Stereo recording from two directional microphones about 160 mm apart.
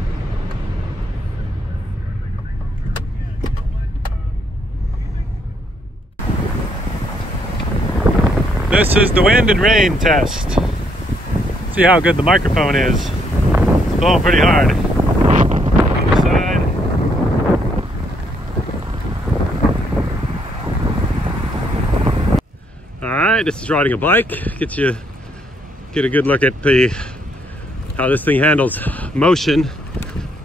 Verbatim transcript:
This is the wind and rain test. See how good the microphone is. It's blowing pretty hard. Other side. All right, this is riding a bike. Get you get a good look at the how this thing handles motion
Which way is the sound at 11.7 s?
10° right (ahead or behind).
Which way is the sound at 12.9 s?
5° right (ahead or behind).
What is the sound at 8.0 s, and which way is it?
Speech, 5° right (ahead or behind).